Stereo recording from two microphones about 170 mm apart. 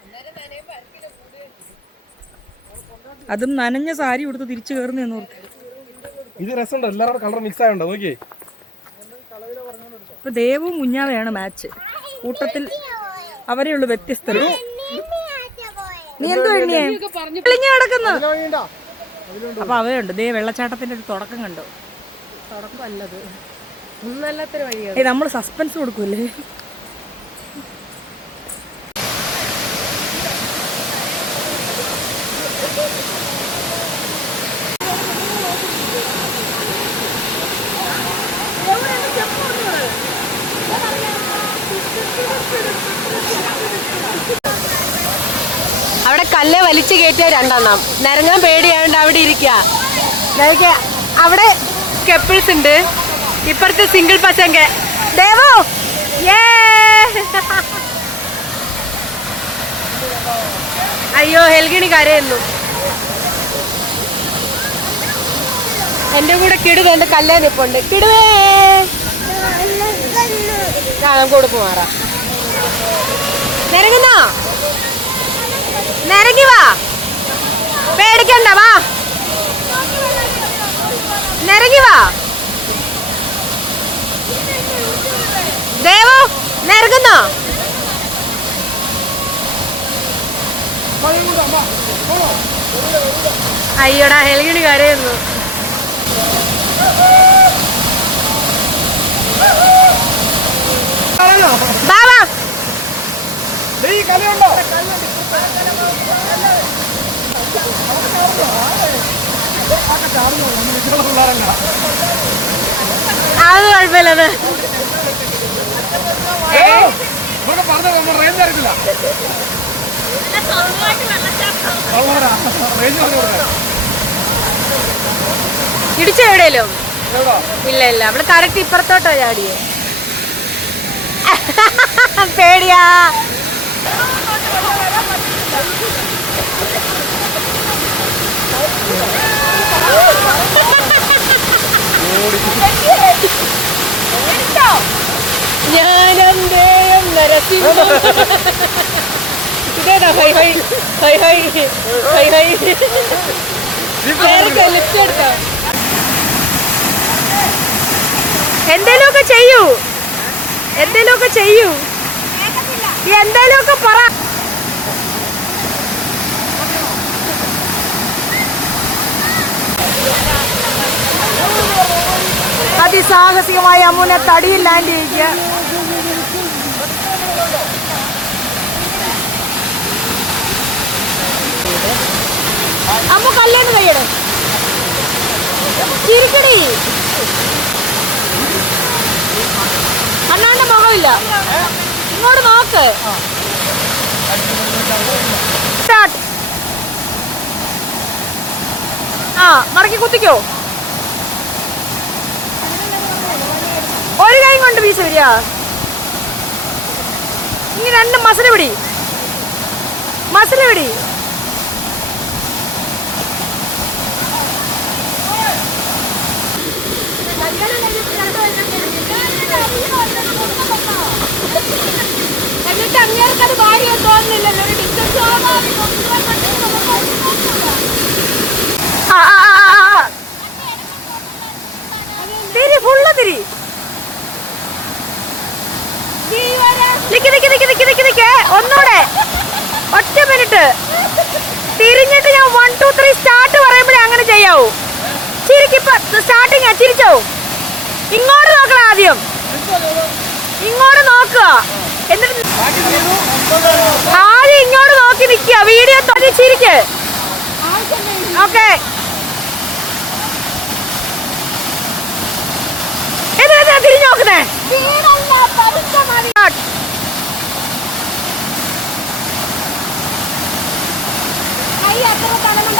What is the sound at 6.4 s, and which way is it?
Speech, 50° left (ahead or behind).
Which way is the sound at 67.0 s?
20° right (ahead or behind).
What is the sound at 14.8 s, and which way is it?
Children playing, 5° right (ahead or behind).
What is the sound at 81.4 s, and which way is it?
Speech, 5° right (ahead or behind).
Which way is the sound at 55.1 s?
15° left (ahead or behind).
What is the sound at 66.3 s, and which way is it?
Speech, 45° right (ahead or behind).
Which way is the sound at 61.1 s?
5° right (ahead or behind).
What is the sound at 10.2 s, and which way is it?
Speech, centre (ahead or behind).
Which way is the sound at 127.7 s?
5° left (ahead or behind).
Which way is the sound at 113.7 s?
5° right (ahead or behind).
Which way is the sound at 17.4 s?
Centre (ahead or behind).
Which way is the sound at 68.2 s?
25° right (ahead or behind).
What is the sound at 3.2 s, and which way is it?
Speech, centre (ahead or behind).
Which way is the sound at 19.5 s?
Centre (ahead or behind).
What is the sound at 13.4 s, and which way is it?
Speech, 10° left (ahead or behind).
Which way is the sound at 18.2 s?
20° left (ahead or behind).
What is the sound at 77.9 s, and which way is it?
Speech, centre (ahead or behind).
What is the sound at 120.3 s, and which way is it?
Speech, centre (ahead or behind).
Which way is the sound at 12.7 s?
25° right (ahead or behind).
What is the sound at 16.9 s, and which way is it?
Speech, 55° right (ahead or behind).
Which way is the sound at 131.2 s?
Centre (ahead or behind).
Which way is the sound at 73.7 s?
40° right (ahead or behind).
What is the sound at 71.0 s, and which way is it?
Speech, 25° right (ahead or behind).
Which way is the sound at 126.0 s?
Centre (ahead or behind).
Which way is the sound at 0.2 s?
35° left (ahead or behind).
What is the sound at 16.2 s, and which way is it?
Speech, 15° left (ahead or behind).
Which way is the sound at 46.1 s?
35° left (ahead or behind).